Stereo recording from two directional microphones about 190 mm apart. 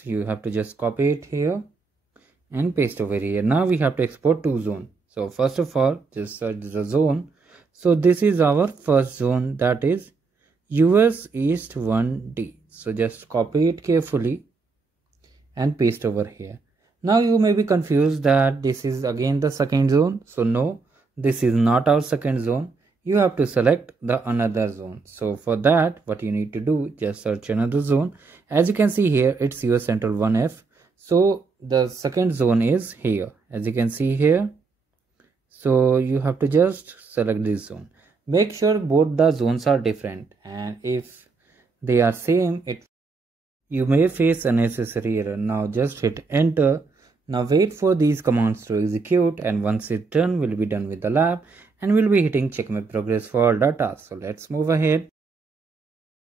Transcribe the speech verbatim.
you have to just copy it here and paste over here. Now we have to export to zone. So first of all, just search the zone. So this is our first zone, that is U S East one D. So just copy it carefully and paste over here. Now you may be confused that this is again the second zone. So no, this is not our second zone. You have to select the another zone. So for that, what you need to do, just search another zone. As you can see here, it's U S Central one F. So the second zone is here, as you can see here. So you have to just select this zone. Make sure both the zones are different, and if they are same, it you may face unnecessary error. Now just hit enter. Now wait for these commands to execute, and once it's done, we'll be done with the lab and we'll be hitting check my progress for all the tasks. So let's move ahead.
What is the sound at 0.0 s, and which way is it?
Speech, 10° right (ahead or behind).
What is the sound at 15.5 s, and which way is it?
Speech, 15° right (ahead or behind).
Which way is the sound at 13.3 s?
20° right (ahead or behind).